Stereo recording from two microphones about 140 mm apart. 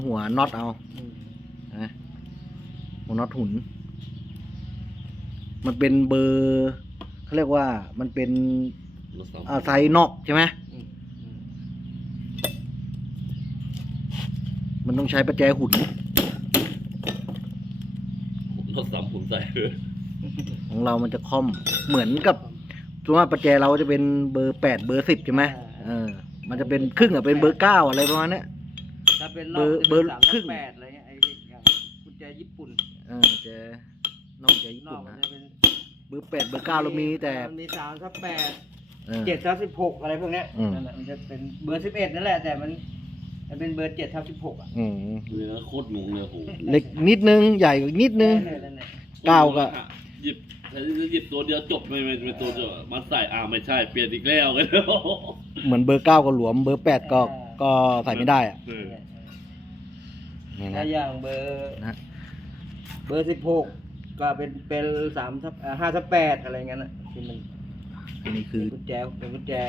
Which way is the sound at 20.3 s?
10° right (ahead or behind).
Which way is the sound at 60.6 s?
Centre (ahead or behind).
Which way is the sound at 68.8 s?
25° right (ahead or behind).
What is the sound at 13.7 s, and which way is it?
Scrape, 5° right (ahead or behind).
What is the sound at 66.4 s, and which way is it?
Speech, 15° right (ahead or behind).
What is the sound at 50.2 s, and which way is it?
A man's voice, 90° right.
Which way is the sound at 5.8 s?
10° right (ahead or behind).